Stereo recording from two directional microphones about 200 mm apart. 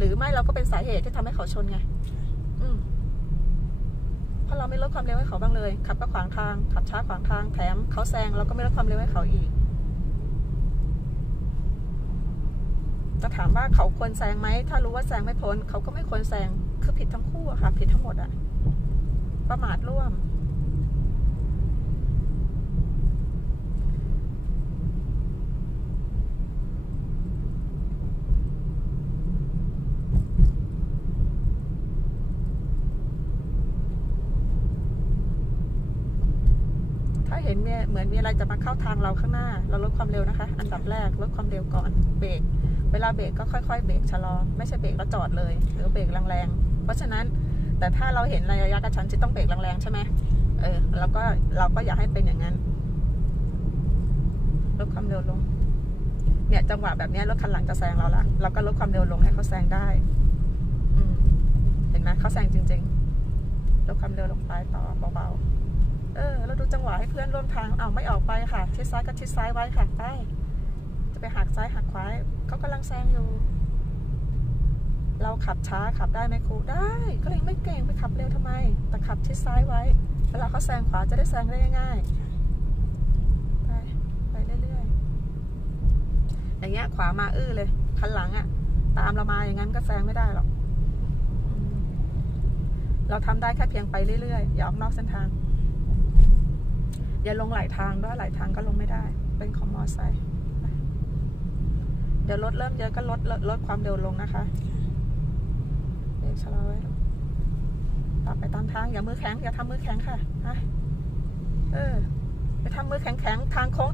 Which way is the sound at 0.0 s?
15° left (ahead or behind).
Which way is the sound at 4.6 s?
20° left (ahead or behind).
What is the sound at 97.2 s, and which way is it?
Speech, 10° left (ahead or behind).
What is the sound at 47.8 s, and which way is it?
Speech, 15° left (ahead or behind).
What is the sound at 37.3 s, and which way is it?
Speech, 15° left (ahead or behind).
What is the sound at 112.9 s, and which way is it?
Speech, 15° left (ahead or behind).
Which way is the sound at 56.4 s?
15° left (ahead or behind).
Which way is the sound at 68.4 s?
10° left (ahead or behind).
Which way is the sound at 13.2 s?
15° left (ahead or behind).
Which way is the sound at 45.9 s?
15° left (ahead or behind).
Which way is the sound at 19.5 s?
15° left (ahead or behind).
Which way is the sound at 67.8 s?
10° left (ahead or behind).